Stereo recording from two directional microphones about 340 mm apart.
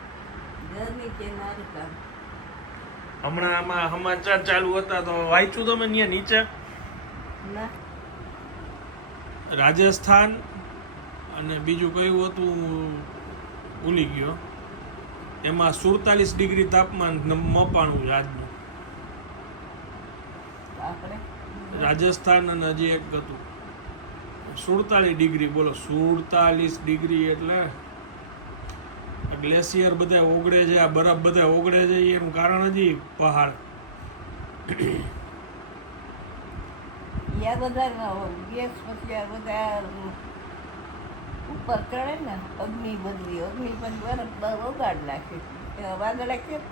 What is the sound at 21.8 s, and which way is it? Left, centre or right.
A man's voice, right.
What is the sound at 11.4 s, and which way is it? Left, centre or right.
A man's voice, right.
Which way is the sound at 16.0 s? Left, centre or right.
Right.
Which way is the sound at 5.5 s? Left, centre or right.
Centre.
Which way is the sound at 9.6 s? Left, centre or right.
Right.